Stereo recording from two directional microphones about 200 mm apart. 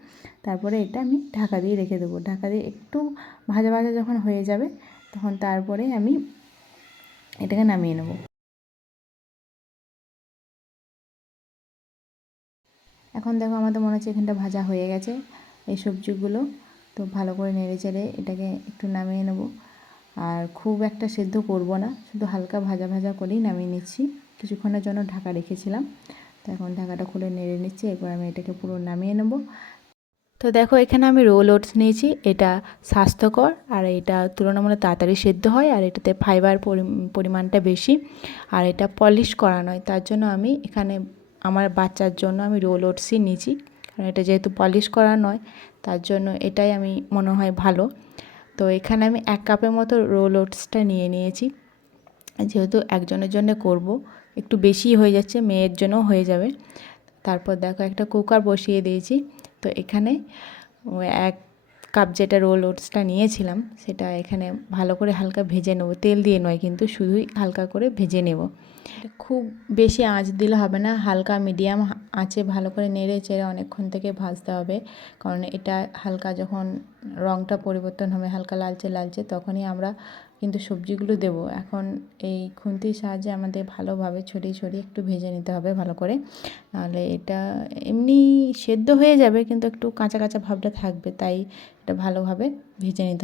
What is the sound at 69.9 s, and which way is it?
A woman's voice, 35° left (ahead or behind).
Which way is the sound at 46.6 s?
40° left (ahead or behind).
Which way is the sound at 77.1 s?
25° left (ahead or behind).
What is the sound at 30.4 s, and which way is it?
A woman's voice, 45° left (ahead or behind).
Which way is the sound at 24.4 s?
20° left (ahead or behind).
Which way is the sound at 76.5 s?
15° left (ahead or behind).